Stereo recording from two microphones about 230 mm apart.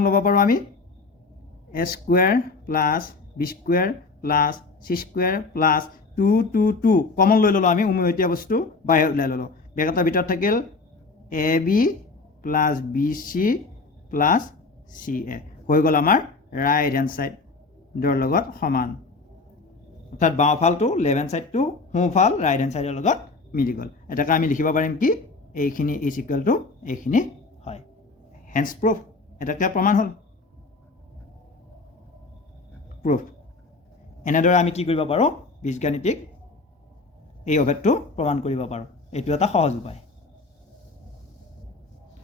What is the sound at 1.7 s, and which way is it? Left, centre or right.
Speech, left.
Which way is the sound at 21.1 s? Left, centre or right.
Left.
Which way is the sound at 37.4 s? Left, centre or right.
Left.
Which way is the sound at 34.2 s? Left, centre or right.
Left.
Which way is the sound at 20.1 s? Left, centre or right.
Left.